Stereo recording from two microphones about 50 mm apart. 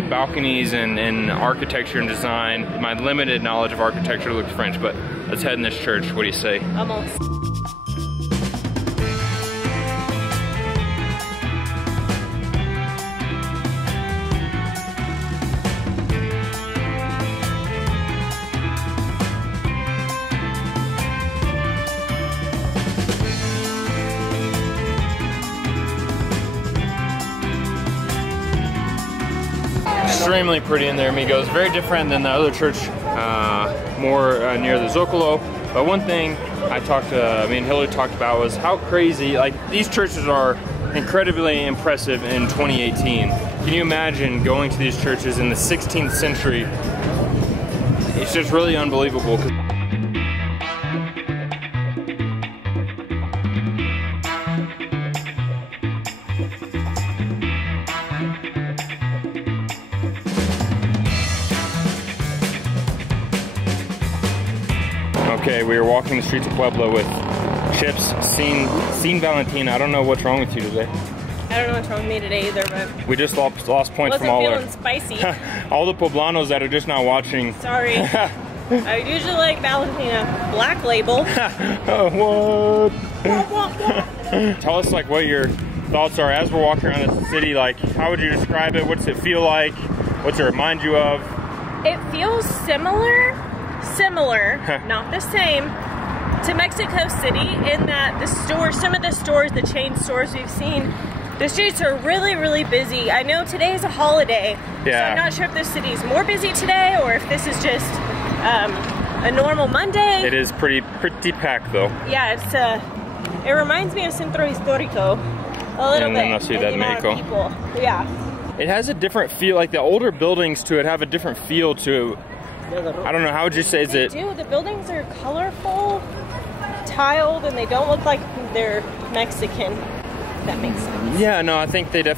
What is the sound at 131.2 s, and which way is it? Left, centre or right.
Speech, left.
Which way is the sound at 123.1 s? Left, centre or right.
Left.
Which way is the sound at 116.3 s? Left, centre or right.
Left.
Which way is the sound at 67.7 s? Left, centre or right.
Left.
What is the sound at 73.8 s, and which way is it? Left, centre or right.
Speech, left.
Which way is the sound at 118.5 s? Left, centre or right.
Left.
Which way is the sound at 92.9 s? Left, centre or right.
Right.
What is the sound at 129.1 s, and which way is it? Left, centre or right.
Speech, centre.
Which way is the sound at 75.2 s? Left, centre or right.
Left.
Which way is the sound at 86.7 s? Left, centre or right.
Centre.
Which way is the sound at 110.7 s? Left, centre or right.
Left.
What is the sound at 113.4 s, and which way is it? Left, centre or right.
Speech, centre.